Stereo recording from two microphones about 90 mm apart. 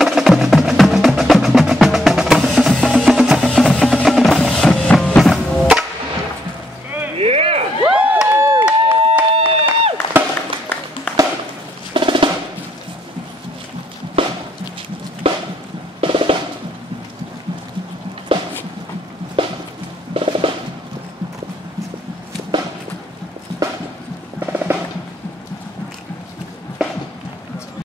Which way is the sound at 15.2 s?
85° right.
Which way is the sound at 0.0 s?
Centre (ahead or behind).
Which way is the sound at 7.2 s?
90° right.